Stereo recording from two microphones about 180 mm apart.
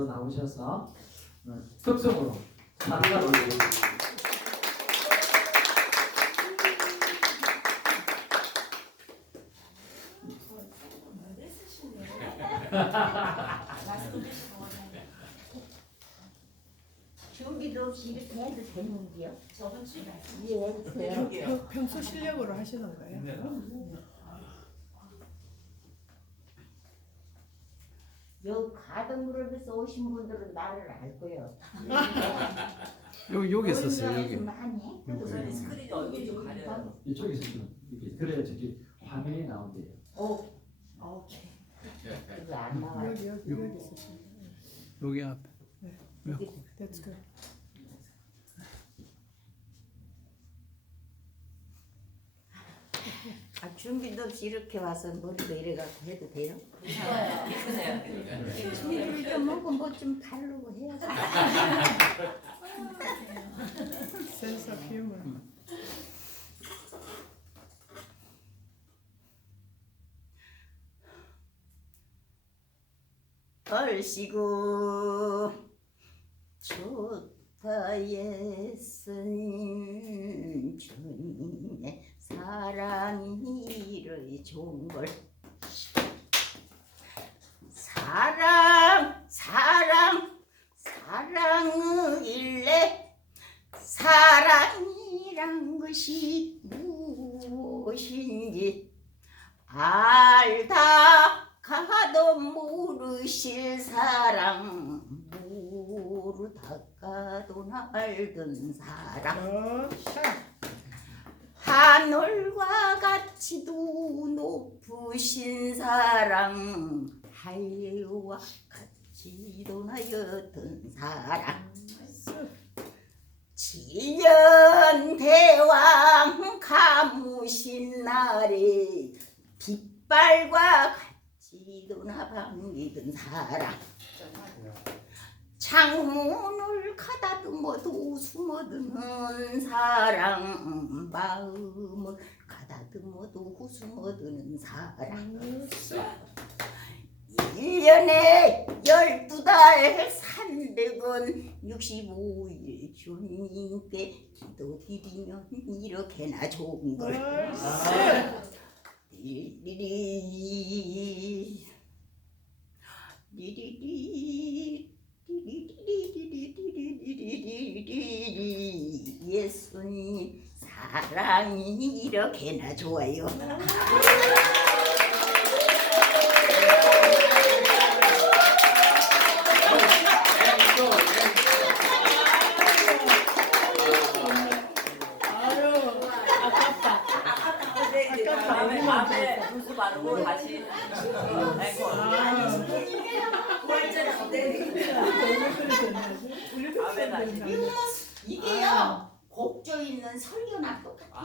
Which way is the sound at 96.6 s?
10° left (ahead or behind).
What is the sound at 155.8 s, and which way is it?
Speech, 20° left (ahead or behind).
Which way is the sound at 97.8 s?
10° left (ahead or behind).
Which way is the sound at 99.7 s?
15° left (ahead or behind).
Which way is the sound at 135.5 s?
15° left (ahead or behind).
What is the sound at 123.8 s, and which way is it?
Child singing, 15° left (ahead or behind).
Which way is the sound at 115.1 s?
15° left (ahead or behind).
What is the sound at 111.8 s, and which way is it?
Female singing, 15° left (ahead or behind).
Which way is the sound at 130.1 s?
15° left (ahead or behind).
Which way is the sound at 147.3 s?
15° left (ahead or behind).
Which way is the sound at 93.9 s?
15° left (ahead or behind).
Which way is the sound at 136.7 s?
15° left (ahead or behind).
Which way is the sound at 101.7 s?
20° left (ahead or behind).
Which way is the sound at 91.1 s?
15° left (ahead or behind).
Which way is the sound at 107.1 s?
20° left (ahead or behind).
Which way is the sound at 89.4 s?
15° left (ahead or behind).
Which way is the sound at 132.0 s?
20° left (ahead or behind).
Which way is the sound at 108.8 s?
15° left (ahead or behind).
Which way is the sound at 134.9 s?
15° right (ahead or behind).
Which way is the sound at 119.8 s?
15° left (ahead or behind).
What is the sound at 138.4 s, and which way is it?
Speech, 15° left (ahead or behind).